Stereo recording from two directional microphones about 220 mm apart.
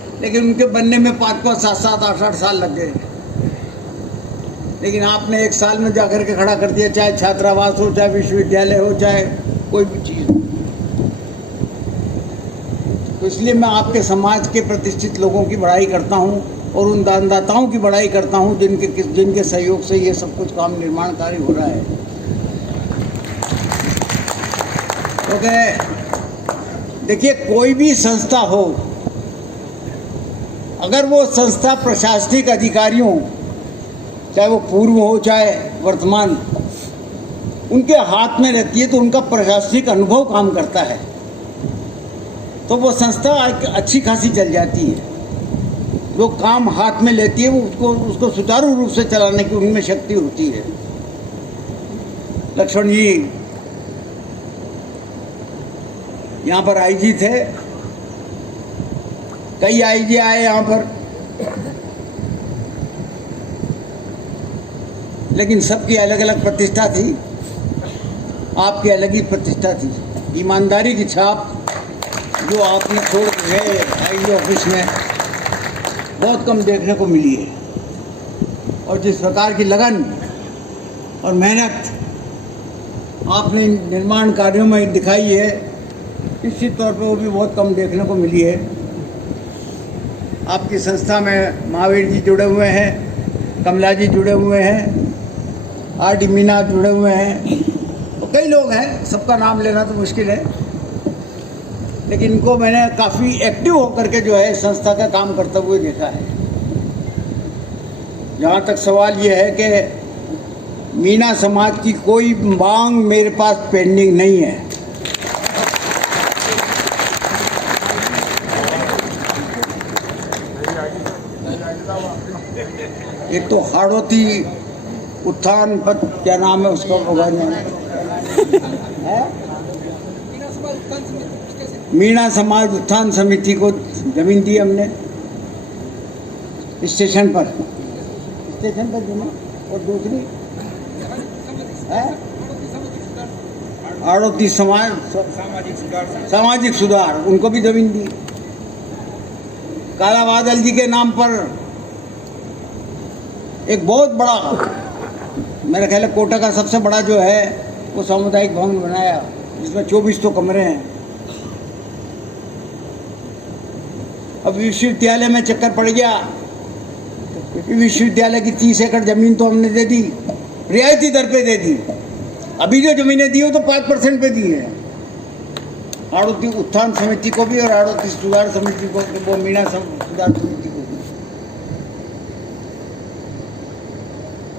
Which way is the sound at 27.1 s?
35° right (ahead or behind).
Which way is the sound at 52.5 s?
20° right (ahead or behind).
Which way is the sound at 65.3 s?
25° right (ahead or behind).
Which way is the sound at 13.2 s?
25° right (ahead or behind).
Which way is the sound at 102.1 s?
40° right (ahead or behind).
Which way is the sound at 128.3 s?
Centre (ahead or behind).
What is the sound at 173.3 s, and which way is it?
A man's voice, 25° right (ahead or behind).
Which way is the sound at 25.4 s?
45° right (ahead or behind).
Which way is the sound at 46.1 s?
25° right (ahead or behind).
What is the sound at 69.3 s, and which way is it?
A man's voice, 25° right (ahead or behind).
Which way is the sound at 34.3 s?
20° right (ahead or behind).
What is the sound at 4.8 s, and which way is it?
A man's voice, 45° right (ahead or behind).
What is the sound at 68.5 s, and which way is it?
A man's voice, 25° right (ahead or behind).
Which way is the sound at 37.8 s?
20° right (ahead or behind).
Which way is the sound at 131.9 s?
30° right (ahead or behind).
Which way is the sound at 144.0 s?
30° right (ahead or behind).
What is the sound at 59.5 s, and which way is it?
A man's voice, 25° right (ahead or behind).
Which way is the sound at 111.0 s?
25° right (ahead or behind).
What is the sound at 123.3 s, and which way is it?
A man's voice, 50° right (ahead or behind).